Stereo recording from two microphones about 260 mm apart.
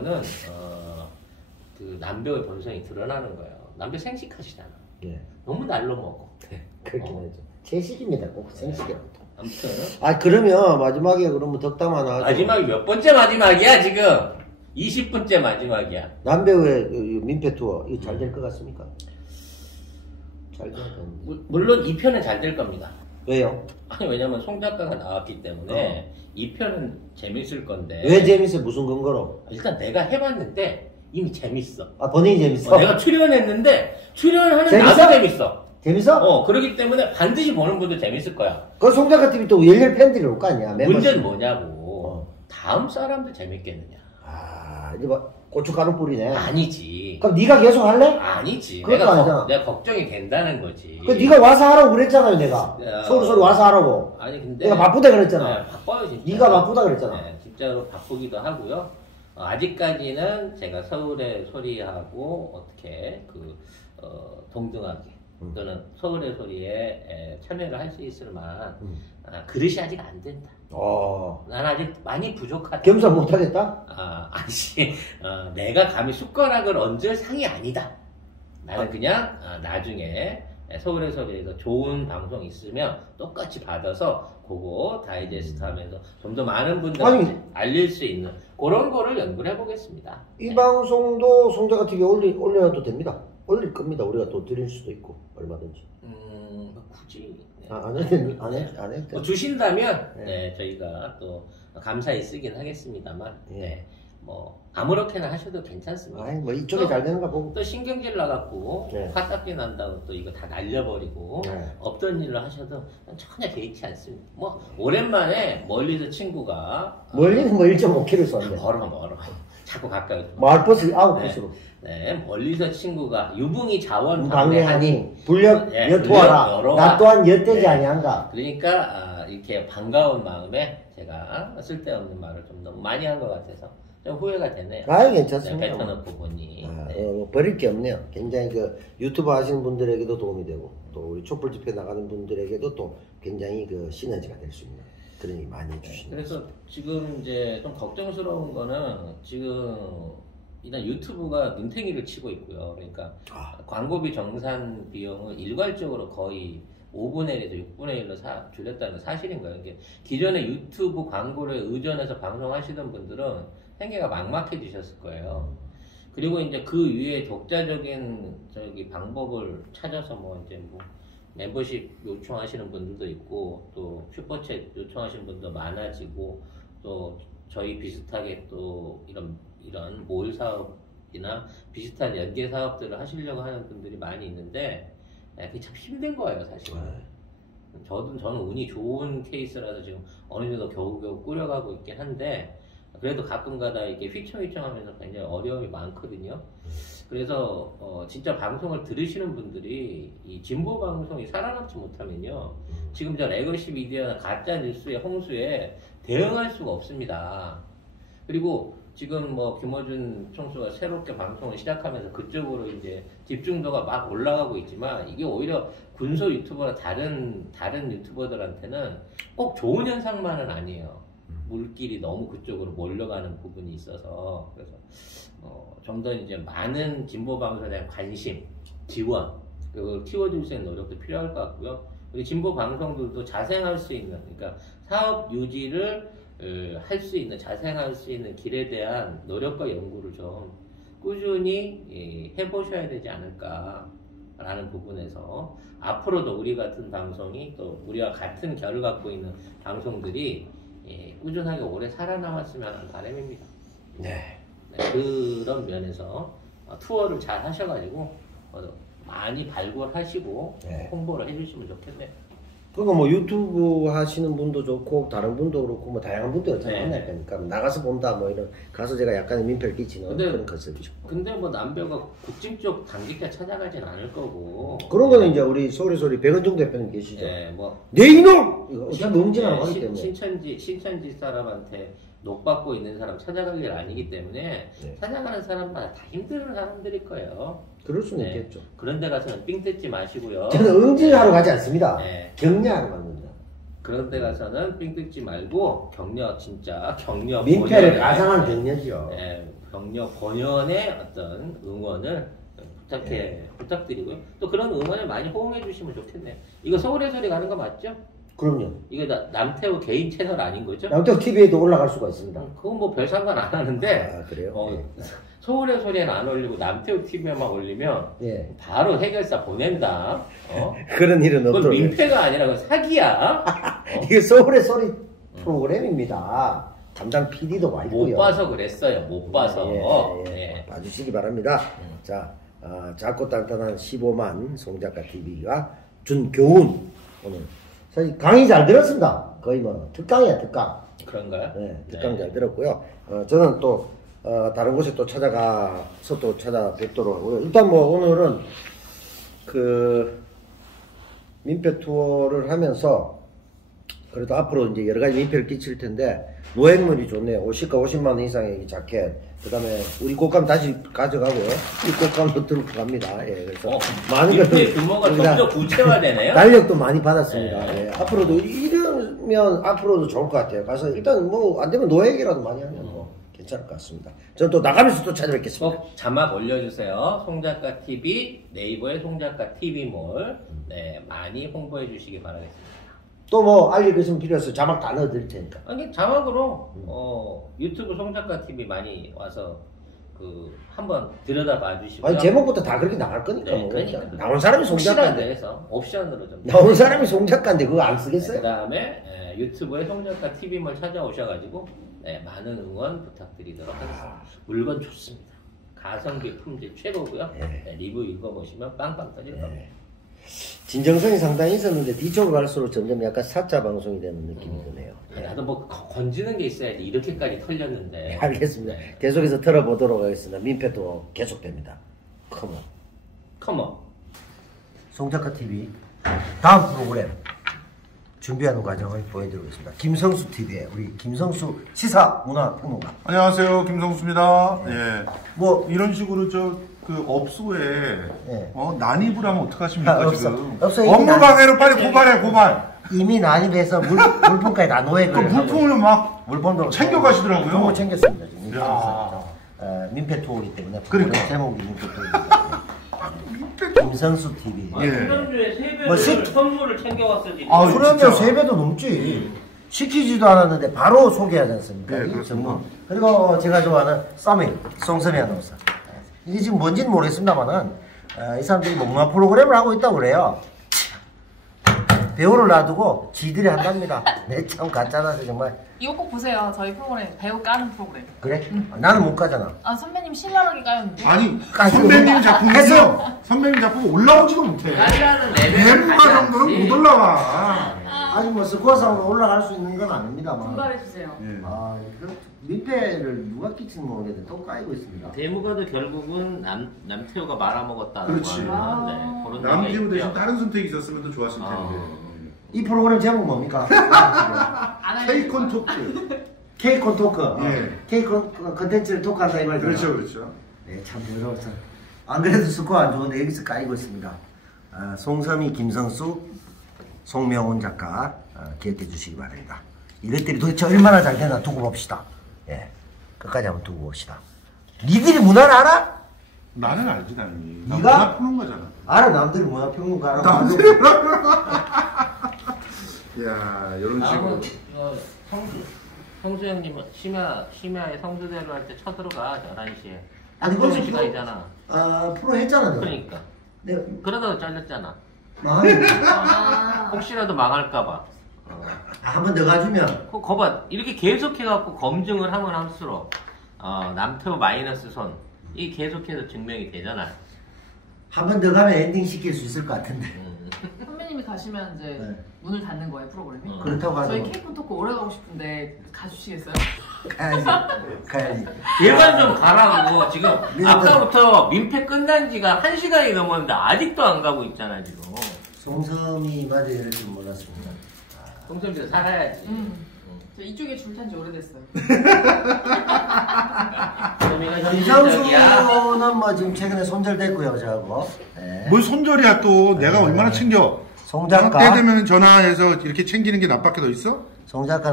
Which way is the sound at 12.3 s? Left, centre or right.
Centre.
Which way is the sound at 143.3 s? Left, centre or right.
Centre.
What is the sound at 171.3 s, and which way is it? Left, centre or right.
Speech, centre.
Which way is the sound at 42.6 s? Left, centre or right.
Centre.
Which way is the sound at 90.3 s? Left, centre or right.
Centre.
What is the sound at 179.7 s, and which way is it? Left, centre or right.
Speech, centre.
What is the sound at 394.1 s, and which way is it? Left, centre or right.
A man's voice, centre.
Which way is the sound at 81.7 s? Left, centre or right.
Left.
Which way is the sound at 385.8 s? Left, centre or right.
Centre.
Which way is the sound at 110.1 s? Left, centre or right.
Centre.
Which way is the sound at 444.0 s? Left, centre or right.
Centre.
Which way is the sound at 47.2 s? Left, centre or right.
Centre.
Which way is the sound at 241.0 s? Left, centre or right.
Centre.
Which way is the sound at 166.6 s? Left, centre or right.
Centre.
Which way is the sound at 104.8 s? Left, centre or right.
Centre.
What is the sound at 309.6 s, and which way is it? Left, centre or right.
Speech, centre.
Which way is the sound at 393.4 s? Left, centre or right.
Centre.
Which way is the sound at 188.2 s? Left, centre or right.
Centre.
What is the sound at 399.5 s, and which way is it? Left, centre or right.
Speech, centre.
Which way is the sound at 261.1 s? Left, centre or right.
Centre.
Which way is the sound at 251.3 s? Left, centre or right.
Centre.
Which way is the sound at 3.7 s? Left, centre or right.
Centre.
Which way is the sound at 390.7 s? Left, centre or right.
Centre.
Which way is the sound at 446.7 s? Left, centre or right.
Centre.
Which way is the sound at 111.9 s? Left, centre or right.
Centre.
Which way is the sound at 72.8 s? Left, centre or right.
Centre.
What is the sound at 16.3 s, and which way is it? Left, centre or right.
A man's voice, centre.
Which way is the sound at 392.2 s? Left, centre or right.
Centre.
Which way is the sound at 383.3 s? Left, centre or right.
Centre.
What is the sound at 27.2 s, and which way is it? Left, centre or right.
Speech, centre.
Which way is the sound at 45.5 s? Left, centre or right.
Centre.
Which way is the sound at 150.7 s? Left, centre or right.
Centre.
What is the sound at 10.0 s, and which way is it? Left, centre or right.
A man's voice, centre.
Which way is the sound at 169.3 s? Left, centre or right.
Centre.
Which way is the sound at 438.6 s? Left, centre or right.
Centre.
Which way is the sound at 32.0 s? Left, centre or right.
Centre.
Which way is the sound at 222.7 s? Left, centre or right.
Centre.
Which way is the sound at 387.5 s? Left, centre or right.
Centre.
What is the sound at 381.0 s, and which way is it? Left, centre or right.
Speech, centre.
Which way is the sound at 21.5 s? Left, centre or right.
Centre.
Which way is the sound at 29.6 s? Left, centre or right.
Centre.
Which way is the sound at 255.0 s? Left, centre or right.
Centre.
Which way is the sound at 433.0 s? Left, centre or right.
Centre.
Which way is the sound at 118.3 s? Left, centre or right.
Centre.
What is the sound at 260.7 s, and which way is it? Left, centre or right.
Speech, centre.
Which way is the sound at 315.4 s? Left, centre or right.
Centre.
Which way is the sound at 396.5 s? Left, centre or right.
Centre.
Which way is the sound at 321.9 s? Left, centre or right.
Centre.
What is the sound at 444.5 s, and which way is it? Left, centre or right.
Speech, centre.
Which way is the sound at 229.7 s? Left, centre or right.
Centre.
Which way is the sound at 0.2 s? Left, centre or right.
Right.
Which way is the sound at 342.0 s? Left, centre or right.
Centre.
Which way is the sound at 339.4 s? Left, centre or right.
Centre.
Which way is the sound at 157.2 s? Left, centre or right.
Centre.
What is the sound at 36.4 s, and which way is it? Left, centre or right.
Speech, centre.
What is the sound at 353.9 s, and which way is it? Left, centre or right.
Speech, centre.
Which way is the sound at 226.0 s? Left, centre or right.
Centre.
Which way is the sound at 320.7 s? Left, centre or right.
Centre.